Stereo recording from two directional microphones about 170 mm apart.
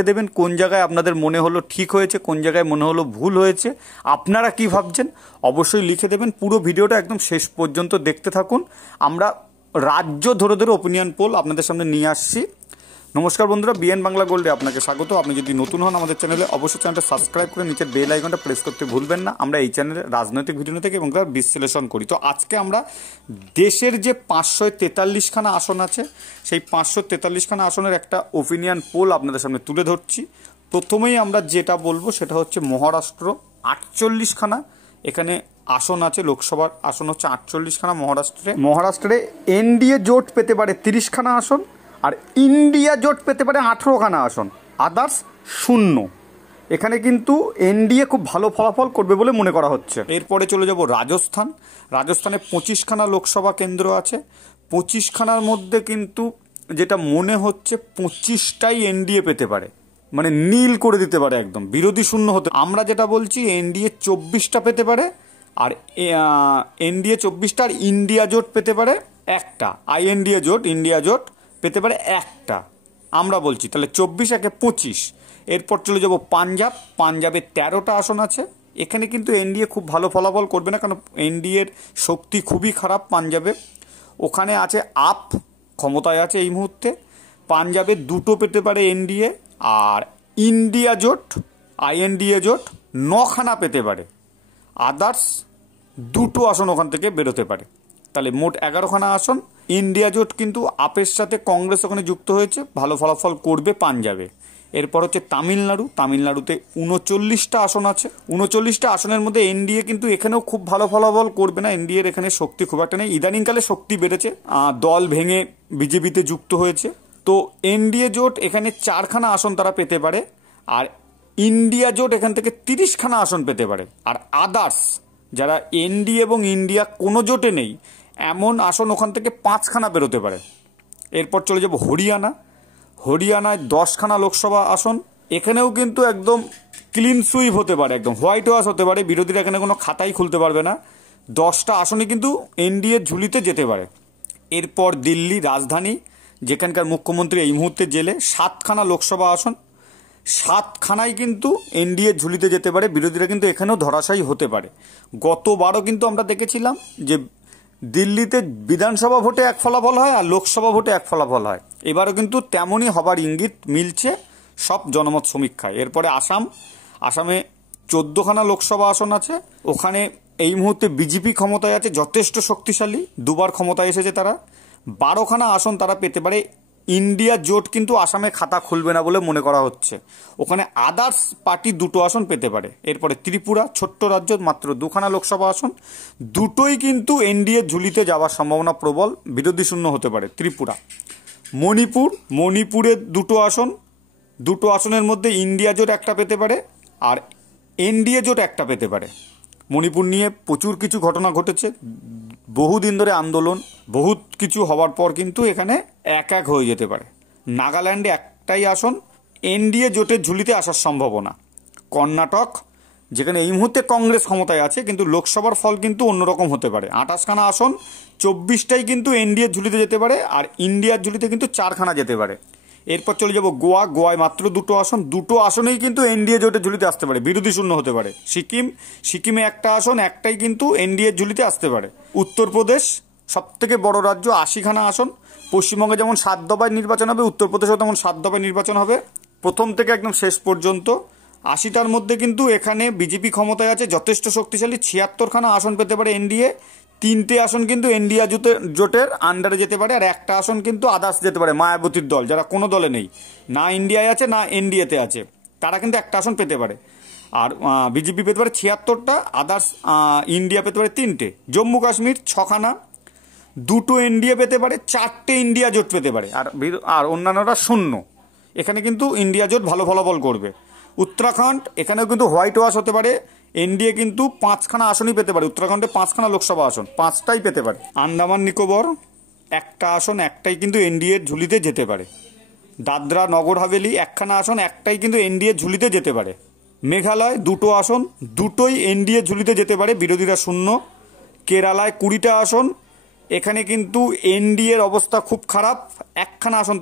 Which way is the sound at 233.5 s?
20° left (ahead or behind).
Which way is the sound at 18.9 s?
Centre (ahead or behind).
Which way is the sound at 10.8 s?
35° left (ahead or behind).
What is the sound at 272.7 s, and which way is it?
Speech, 40° left (ahead or behind).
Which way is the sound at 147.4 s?
40° left (ahead or behind).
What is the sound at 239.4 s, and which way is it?
Speech, 15° left (ahead or behind).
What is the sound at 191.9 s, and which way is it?
Speech, 40° left (ahead or behind).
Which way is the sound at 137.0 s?
40° left (ahead or behind).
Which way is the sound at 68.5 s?
25° left (ahead or behind).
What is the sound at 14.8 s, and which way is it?
Speech, 35° left (ahead or behind).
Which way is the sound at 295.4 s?
45° left (ahead or behind).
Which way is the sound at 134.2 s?
40° left (ahead or behind).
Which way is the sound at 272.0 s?
20° left (ahead or behind).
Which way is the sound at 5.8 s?
35° left (ahead or behind).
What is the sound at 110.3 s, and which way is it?
Speech, 20° left (ahead or behind).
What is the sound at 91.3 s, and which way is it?
Speech, 35° left (ahead or behind).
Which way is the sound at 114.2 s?
35° left (ahead or behind).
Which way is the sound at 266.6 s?
10° left (ahead or behind).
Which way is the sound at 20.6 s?
35° left (ahead or behind).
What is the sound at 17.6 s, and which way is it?
Speech, 20° left (ahead or behind).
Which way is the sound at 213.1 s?
25° left (ahead or behind).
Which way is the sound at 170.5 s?
20° left (ahead or behind).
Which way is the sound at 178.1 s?
25° left (ahead or behind).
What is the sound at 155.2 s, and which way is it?
Speech, 40° left (ahead or behind).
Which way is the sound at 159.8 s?
40° left (ahead or behind).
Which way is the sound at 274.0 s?
45° left (ahead or behind).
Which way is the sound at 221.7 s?
15° left (ahead or behind).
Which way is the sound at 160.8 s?
20° left (ahead or behind).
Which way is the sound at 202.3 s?
25° left (ahead or behind).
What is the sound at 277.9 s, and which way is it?
Speech, 50° left (ahead or behind).